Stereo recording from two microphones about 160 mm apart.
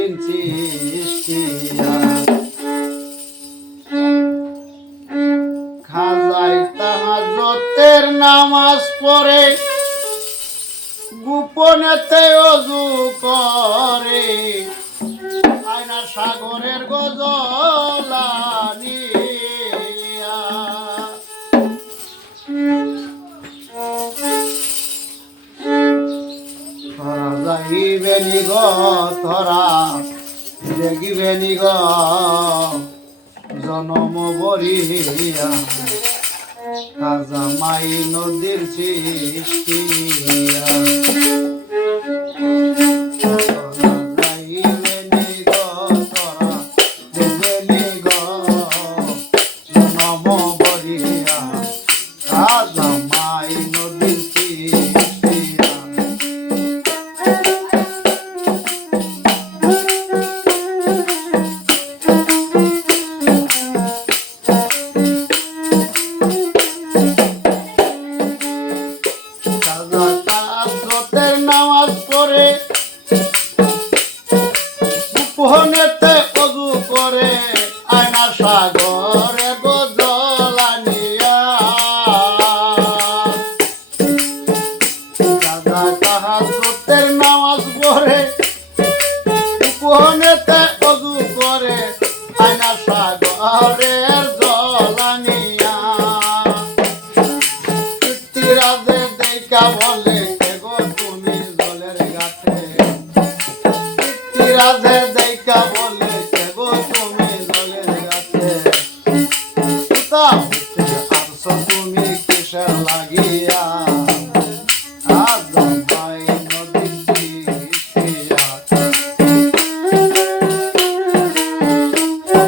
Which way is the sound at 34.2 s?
15° right (ahead or behind).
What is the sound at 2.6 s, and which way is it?
Music, 10° right (ahead or behind).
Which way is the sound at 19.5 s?
15° right (ahead or behind).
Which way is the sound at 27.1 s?
20° right (ahead or behind).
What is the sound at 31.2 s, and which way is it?
Music, 15° right (ahead or behind).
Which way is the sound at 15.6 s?
15° right (ahead or behind).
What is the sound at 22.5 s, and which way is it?
Music, 15° right (ahead or behind).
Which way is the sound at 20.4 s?
20° right (ahead or behind).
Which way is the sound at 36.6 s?
15° right (ahead or behind).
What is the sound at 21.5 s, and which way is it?
Music, 90° left.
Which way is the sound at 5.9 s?
15° right (ahead or behind).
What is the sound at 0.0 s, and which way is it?
Music, 15° right (ahead or behind).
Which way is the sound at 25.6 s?
10° right (ahead or behind).